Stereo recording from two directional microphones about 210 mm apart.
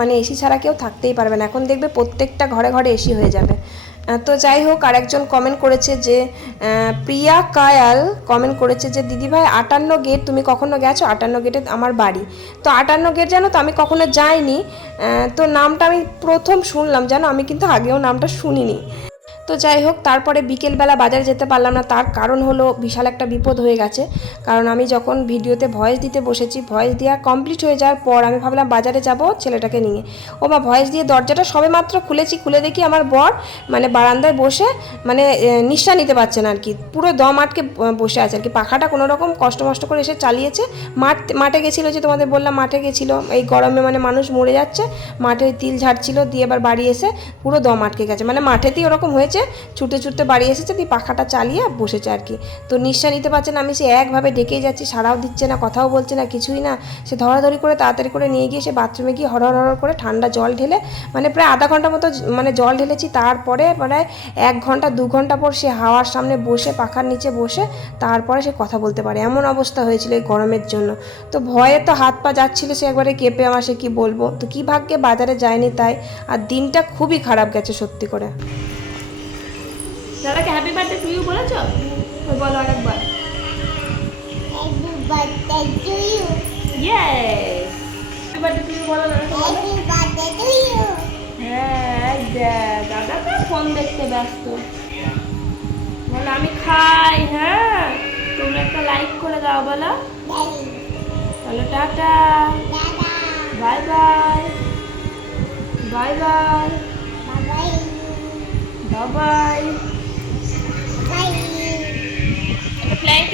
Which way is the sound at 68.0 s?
20° left (ahead or behind).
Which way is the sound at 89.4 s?
10° right (ahead or behind).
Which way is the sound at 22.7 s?
25° left (ahead or behind).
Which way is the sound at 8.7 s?
Centre (ahead or behind).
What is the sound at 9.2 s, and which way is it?
A woman's voice, 20° left (ahead or behind).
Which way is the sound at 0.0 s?
25° left (ahead or behind).